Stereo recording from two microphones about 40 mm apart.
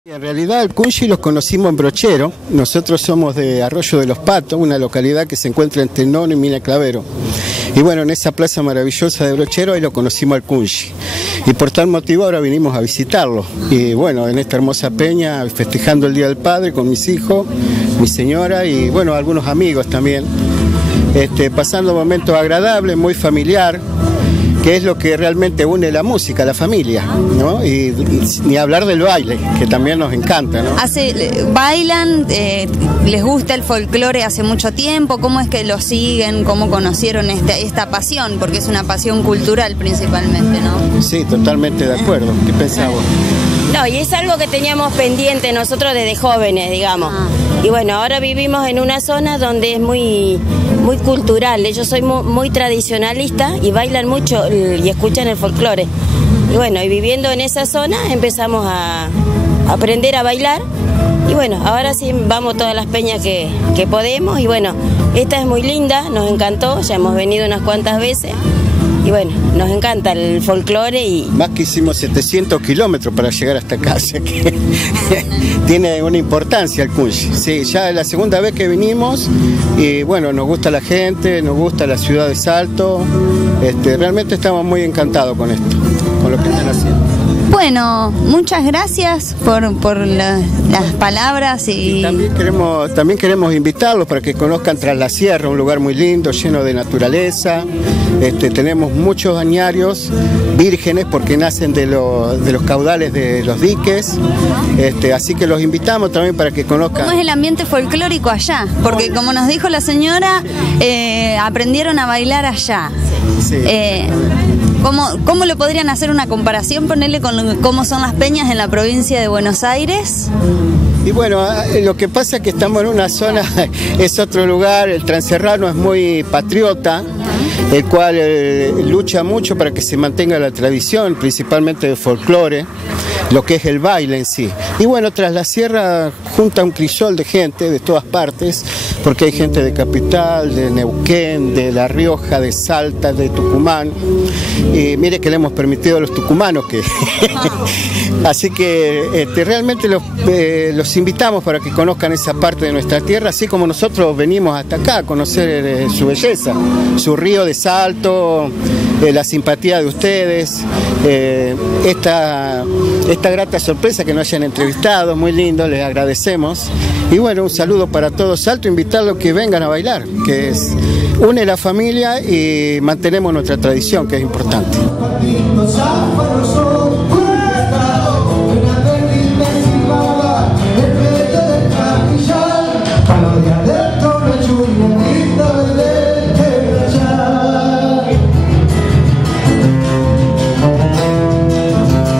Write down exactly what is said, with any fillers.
En realidad el cunchi los conocimos en Brochero. Nosotros somos de Arroyo de los Patos, una localidad que se encuentra entre Nono y Mina Clavero. Y bueno, en esa plaza maravillosa de Brochero ahí lo conocimos al cunchi. Y por tal motivo ahora vinimos a visitarlo. Y bueno, en esta hermosa peña, festejando el Día del Padre con mis hijos, mi señora y bueno, algunos amigos también. Este, pasando momentos agradables, muy familiar, que es lo que realmente une la música, la familia, ¿no? Y, y ni hablar del baile, que también nos encanta, ¿no? Hace, ¿Bailan? Eh, ¿Les gusta el folclore hace mucho tiempo? ¿Cómo es que lo siguen? ¿Cómo conocieron esta, esta pasión? Porque es una pasión cultural principalmente, ¿no? Sí, totalmente de acuerdo. ¿Qué pensabas? No, y es algo que teníamos pendiente nosotros desde jóvenes, digamos. Ah. Y bueno, ahora vivimos en una zona donde es muy, muy cultural. Yo soy muy, muy tradicionalista y bailan mucho y escuchan el folclore. Y bueno, y viviendo en esa zona empezamos a aprender a bailar. Y bueno, ahora sí vamos todas las peñas que, que podemos. Y bueno, esta es muy linda, nos encantó, ya hemos venido unas cuantas veces. Y bueno, nos encanta el folclore y... Más que hicimos setecientos kilómetros para llegar hasta acá, o sea que tiene una importancia el cunchi. Sí, ya es la segunda vez que vinimos y bueno, nos gusta la gente, nos gusta la ciudad de Salto. Este, realmente estamos muy encantados con esto, con lo que están haciendo. Bueno, muchas gracias por, por la, las palabras y... y también queremos, también queremos invitarlos para que conozcan Tras la Sierra, un lugar muy lindo, lleno de naturaleza. Este, tenemos muchos bañarios vírgenes porque nacen de, lo, de los caudales de los diques, este, así que los invitamos también para que conozcan. ¿Cómo es el ambiente folclórico allá? Porque como nos dijo la señora, eh, aprendieron a bailar allá. Sí, eh, ¿cómo, ¿Cómo lo podrían hacer una comparación, ponerle con lo, cómo son las peñas en la provincia de Buenos Aires? Y bueno, lo que pasa es que estamos en una zona, es otro lugar, el transerrano es muy patriota, el cual eh, lucha mucho para que se mantenga la tradición, principalmente de folclore, lo que es el baile en sí. Y bueno, Tras la Sierra junta un crisol de gente de todas partes, porque hay gente de Capital, de Neuquén, de La Rioja, de Salta, de Tucumán. Y mire que le hemos permitido a los tucumanos que... Así que este, realmente los, eh, los invitamos para que conozcan esa parte de nuestra tierra, así como nosotros venimos hasta acá a conocer eh, su belleza, su río de Salto, eh, la simpatía de ustedes, eh, esta, esta grata sorpresa que nos hayan entrevistado, muy lindo, les agradecemos. Y bueno, un saludo para todo Salto, invitarlos a que vengan a bailar, que es, une la familia y mantenemos nuestra tradición, que es importante.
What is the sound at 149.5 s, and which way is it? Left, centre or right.
Speech, centre.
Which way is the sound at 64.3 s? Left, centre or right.
Right.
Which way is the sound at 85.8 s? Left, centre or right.
Right.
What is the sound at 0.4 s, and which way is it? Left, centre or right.
Speech, centre.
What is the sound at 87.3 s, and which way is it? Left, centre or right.
Speech, right.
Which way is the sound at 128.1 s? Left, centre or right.
Centre.